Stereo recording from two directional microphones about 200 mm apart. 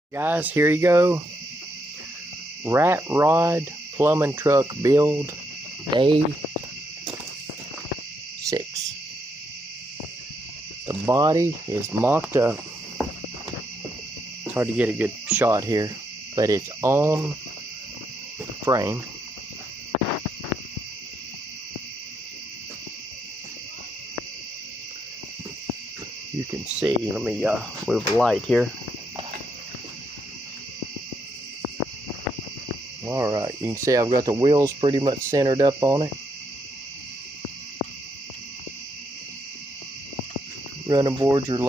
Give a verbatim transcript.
Guys, here you go. Rat Rod plumbing truck build day six. The body is mocked up. It's hard to get a good shot here, but it's on the frame. You can see, let me uh, move the light here. Alright, you can see I've got the wheels pretty much centered up on it. Running boards are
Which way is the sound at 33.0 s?
15° right (ahead or behind).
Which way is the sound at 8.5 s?
15° right (ahead or behind).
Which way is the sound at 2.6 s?
10° right (ahead or behind).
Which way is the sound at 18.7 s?
15° right (ahead or behind).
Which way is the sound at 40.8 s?
20° right (ahead or behind).